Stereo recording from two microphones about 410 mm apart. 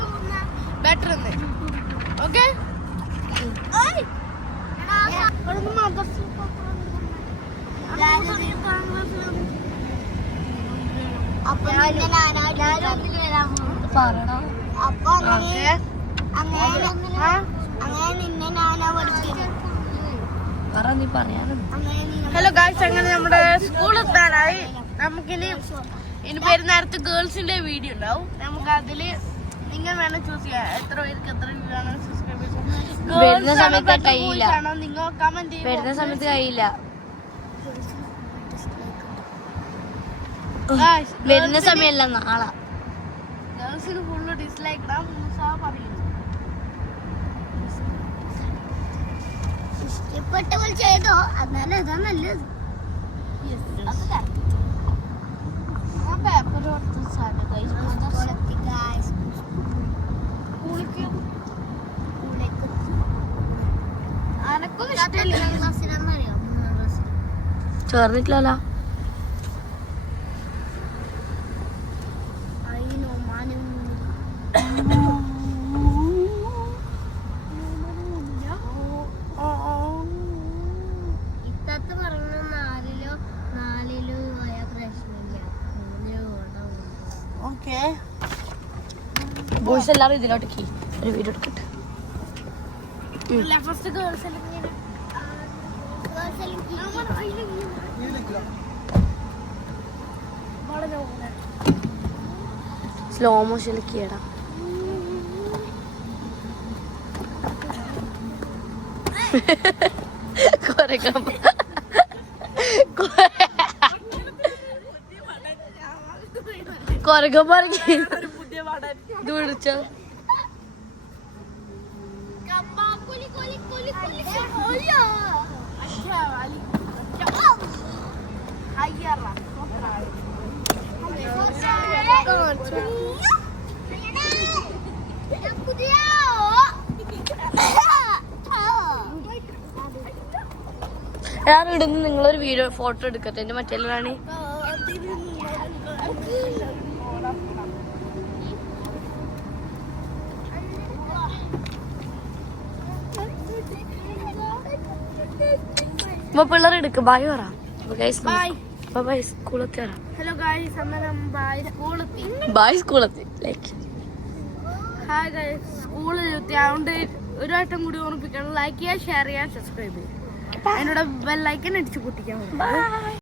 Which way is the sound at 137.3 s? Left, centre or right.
Centre.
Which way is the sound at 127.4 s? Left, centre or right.
Centre.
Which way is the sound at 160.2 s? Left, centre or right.
Centre.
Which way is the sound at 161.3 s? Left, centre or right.
Centre.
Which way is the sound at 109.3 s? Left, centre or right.
Centre.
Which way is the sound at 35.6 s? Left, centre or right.
Centre.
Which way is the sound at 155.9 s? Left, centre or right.
Centre.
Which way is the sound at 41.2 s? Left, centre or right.
Centre.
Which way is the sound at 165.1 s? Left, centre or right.
Centre.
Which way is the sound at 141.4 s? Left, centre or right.
Centre.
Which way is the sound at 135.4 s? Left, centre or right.
Left.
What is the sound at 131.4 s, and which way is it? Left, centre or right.
Vehicle, right.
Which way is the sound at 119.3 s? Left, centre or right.
Centre.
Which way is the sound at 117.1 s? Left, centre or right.
Centre.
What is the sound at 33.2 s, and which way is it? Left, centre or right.
Speech, centre.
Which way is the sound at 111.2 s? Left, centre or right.
Centre.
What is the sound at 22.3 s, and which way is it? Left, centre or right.
Vehicle, centre.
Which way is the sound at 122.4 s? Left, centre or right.
Centre.